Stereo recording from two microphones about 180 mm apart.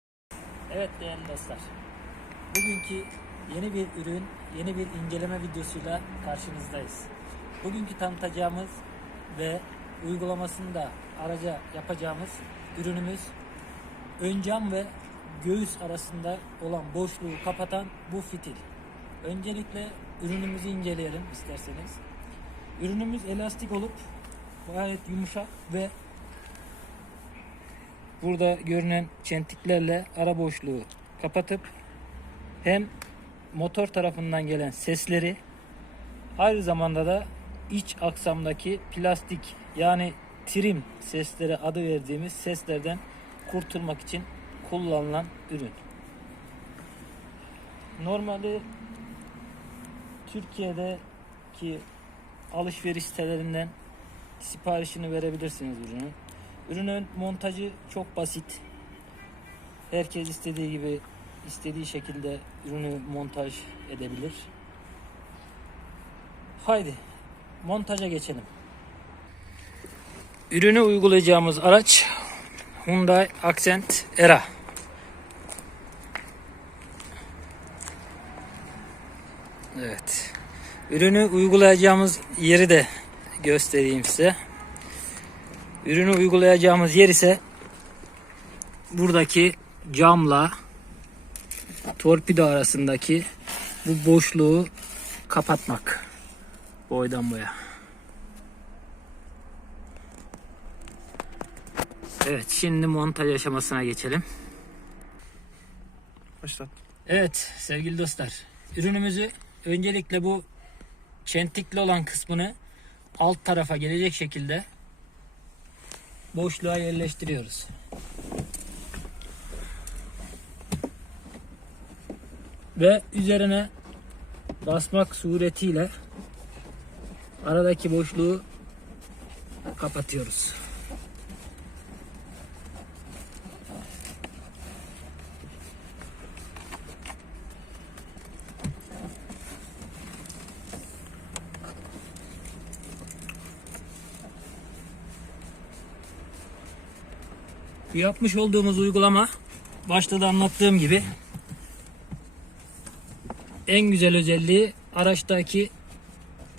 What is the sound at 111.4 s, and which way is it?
Speech, 90° right.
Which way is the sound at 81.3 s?
Centre (ahead or behind).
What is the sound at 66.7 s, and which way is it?
Speech, 35° right (ahead or behind).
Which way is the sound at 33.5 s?
45° right (ahead or behind).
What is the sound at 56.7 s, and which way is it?
Speech, 40° right (ahead or behind).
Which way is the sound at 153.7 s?
60° right (ahead or behind).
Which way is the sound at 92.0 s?
5° left (ahead or behind).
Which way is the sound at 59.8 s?
40° right (ahead or behind).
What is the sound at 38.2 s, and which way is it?
Speech, 45° right (ahead or behind).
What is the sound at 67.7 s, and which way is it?
Speech, 35° right (ahead or behind).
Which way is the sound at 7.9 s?
35° right (ahead or behind).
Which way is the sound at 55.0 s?
45° right (ahead or behind).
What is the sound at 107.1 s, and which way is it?
Speech, 90° right.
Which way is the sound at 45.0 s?
25° right (ahead or behind).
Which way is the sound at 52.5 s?
50° right (ahead or behind).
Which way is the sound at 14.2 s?
35° right (ahead or behind).